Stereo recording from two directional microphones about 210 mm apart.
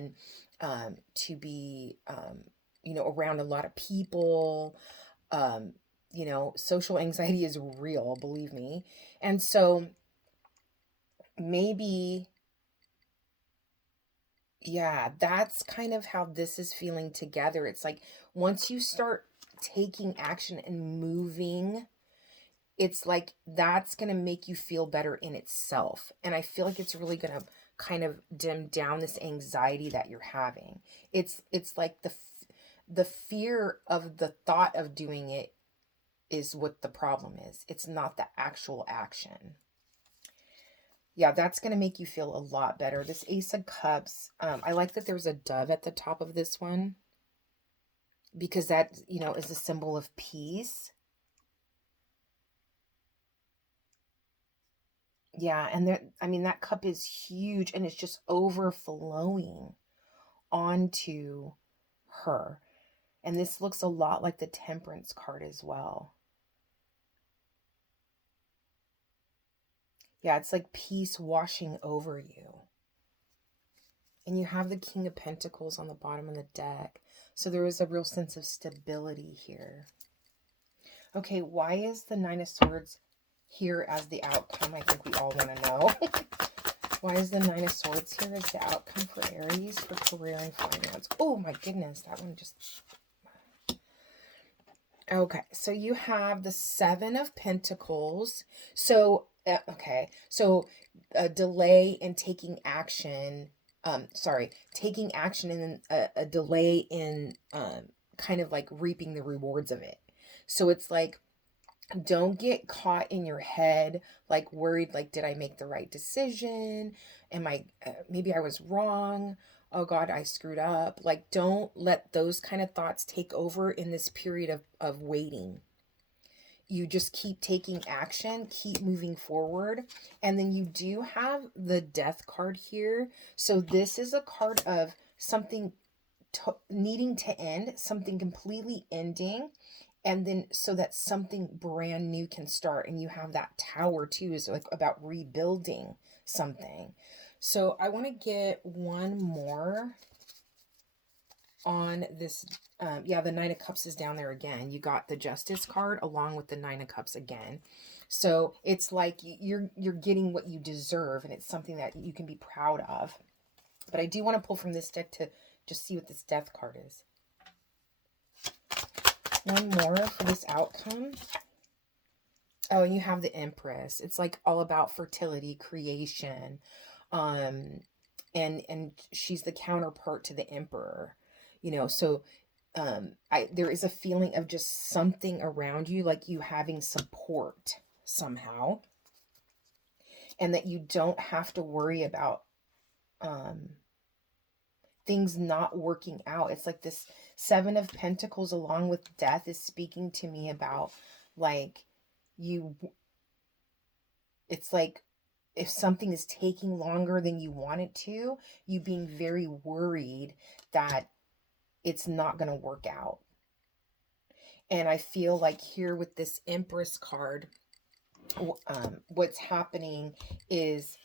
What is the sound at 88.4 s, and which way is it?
Shuffling cards, 25° right (ahead or behind).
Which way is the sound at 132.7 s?
40° right (ahead or behind).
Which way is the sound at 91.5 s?
25° right (ahead or behind).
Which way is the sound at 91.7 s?
45° right (ahead or behind).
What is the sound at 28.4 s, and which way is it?
Speech, 45° right (ahead or behind).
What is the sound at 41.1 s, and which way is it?
Speech, 45° right (ahead or behind).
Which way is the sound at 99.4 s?
45° right (ahead or behind).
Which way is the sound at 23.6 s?
45° right (ahead or behind).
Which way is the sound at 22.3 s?
50° right (ahead or behind).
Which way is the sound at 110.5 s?
45° right (ahead or behind).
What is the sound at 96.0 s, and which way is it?
Speech, 50° right (ahead or behind).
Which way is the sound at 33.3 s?
45° right (ahead or behind).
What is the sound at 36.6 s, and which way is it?
Speech, 45° right (ahead or behind).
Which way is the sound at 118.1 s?
45° right (ahead or behind).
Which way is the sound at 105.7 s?
45° right (ahead or behind).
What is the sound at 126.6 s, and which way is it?
Speech, 45° right (ahead or behind).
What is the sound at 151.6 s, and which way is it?
Speech, 45° right (ahead or behind).